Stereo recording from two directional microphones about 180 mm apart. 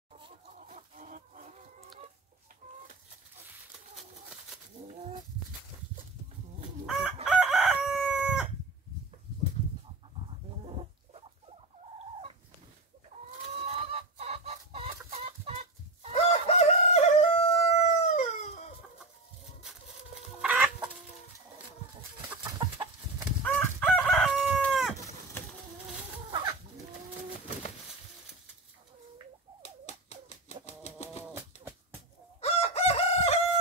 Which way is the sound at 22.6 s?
25° right (ahead or behind).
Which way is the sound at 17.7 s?
40° left (ahead or behind).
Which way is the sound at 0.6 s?
45° right (ahead or behind).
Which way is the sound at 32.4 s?
35° left (ahead or behind).